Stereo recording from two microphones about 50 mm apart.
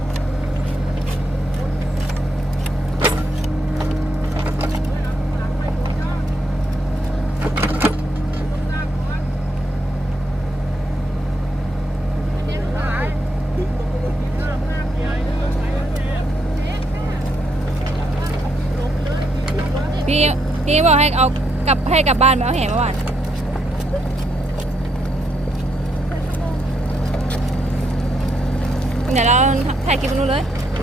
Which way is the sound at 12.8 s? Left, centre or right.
Right.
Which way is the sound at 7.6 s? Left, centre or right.
Right.